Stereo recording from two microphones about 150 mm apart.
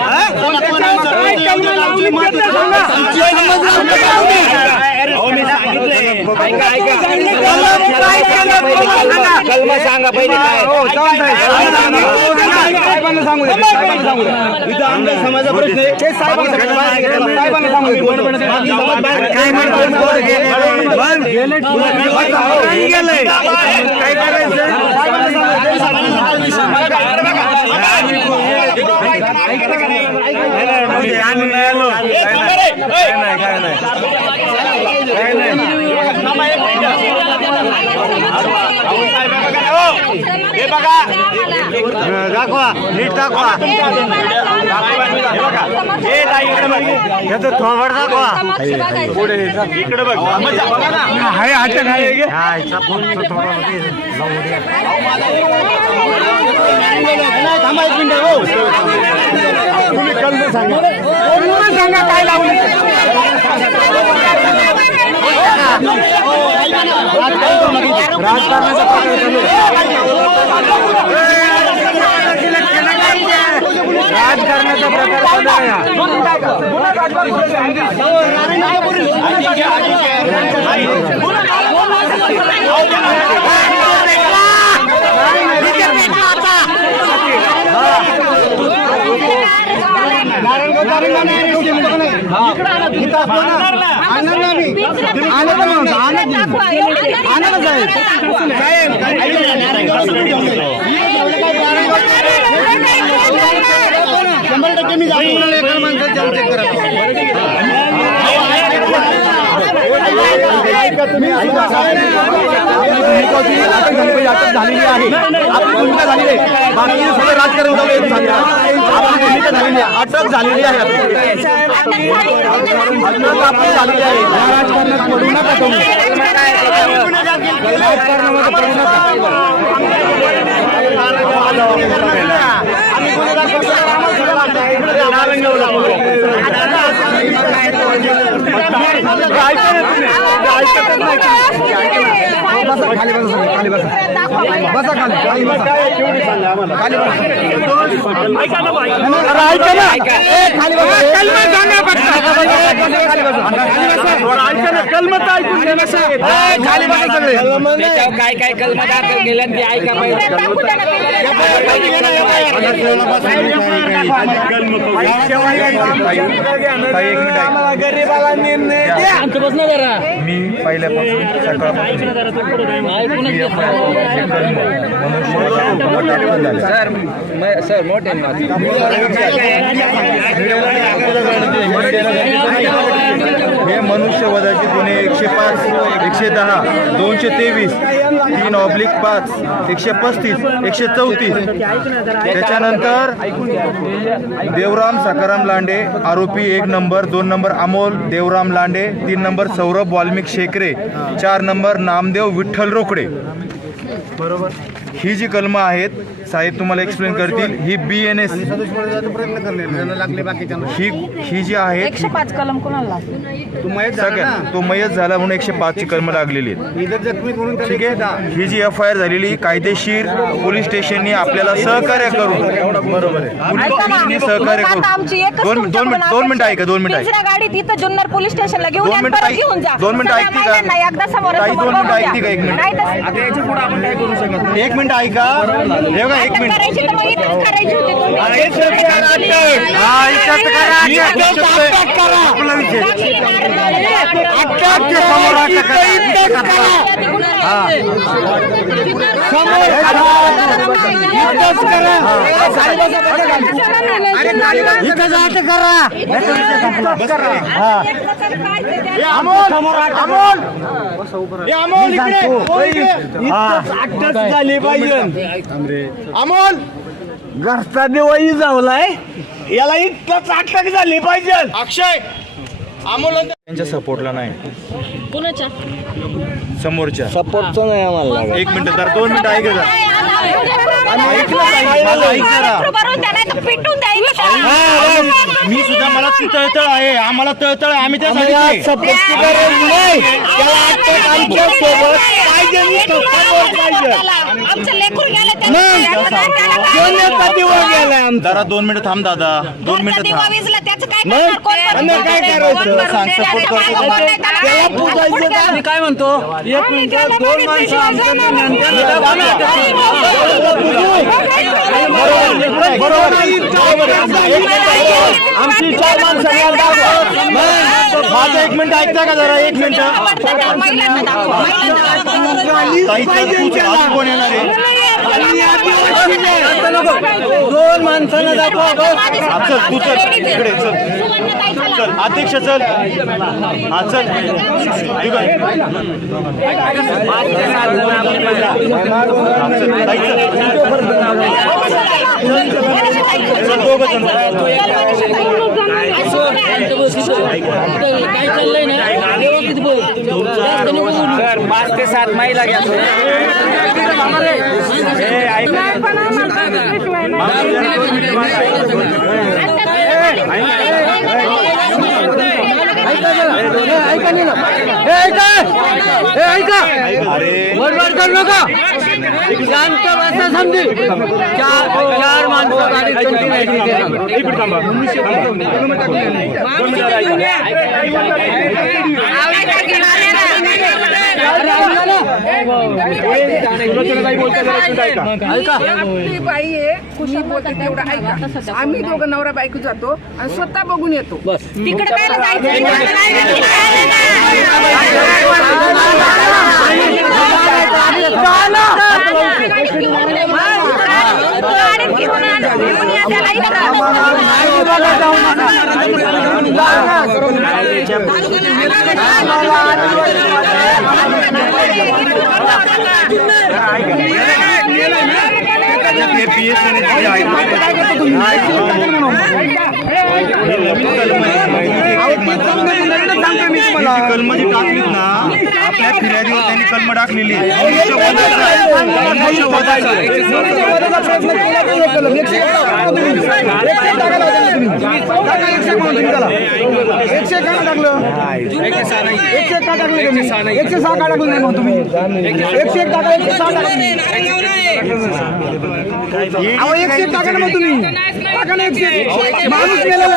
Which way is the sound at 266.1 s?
35° right (ahead or behind).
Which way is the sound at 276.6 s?
10° left (ahead or behind).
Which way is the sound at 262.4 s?
20° right (ahead or behind).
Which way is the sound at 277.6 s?
45° right (ahead or behind).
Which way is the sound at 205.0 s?
Centre (ahead or behind).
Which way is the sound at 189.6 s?
20° left (ahead or behind).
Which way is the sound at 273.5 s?
5° left (ahead or behind).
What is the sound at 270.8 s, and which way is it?
A man's voice, 30° left (ahead or behind).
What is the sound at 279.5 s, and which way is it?
Hubbub, 45° left (ahead or behind).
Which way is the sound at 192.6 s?
5° left (ahead or behind).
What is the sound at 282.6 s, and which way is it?
Speech, 5° left (ahead or behind).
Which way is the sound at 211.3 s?
Centre (ahead or behind).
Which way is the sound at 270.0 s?
45° left (ahead or behind).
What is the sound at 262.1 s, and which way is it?
Speech, 60° right (ahead or behind).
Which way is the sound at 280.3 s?
65° left (ahead or behind).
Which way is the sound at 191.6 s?
70° right (ahead or behind).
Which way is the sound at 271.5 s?
35° left (ahead or behind).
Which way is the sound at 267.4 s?
25° right (ahead or behind).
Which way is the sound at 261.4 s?
45° right (ahead or behind).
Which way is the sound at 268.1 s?
5° left (ahead or behind).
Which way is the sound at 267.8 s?
15° right (ahead or behind).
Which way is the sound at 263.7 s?
35° right (ahead or behind).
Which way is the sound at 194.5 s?
15° left (ahead or behind).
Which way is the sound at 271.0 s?
10° left (ahead or behind).